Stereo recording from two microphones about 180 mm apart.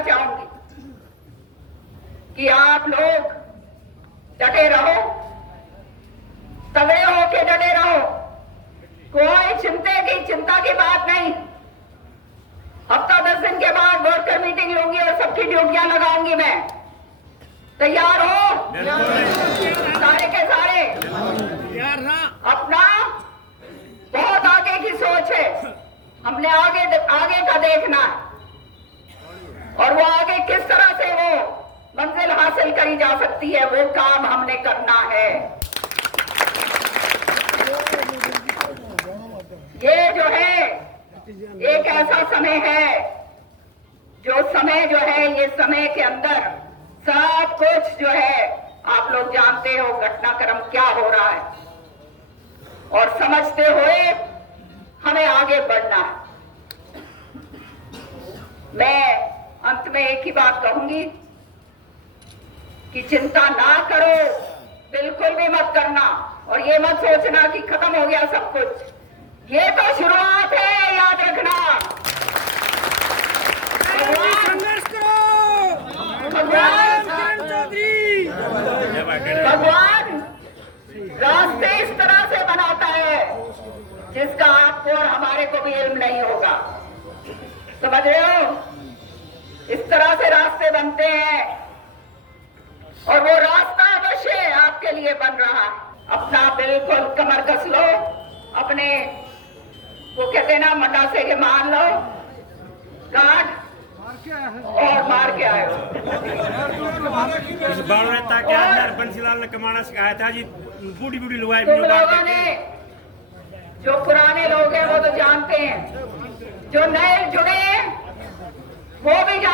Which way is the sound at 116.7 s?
40° right (ahead or behind).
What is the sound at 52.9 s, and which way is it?
Speech, 40° right (ahead or behind).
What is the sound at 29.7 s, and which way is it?
A woman's voice, 40° right (ahead or behind).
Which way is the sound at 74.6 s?
55° right (ahead or behind).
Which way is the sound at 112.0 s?
40° right (ahead or behind).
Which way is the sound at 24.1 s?
40° right (ahead or behind).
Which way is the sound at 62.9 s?
40° right (ahead or behind).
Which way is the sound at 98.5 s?
40° right (ahead or behind).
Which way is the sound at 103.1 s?
40° right (ahead or behind).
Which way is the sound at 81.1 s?
40° right (ahead or behind).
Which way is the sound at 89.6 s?
40° right (ahead or behind).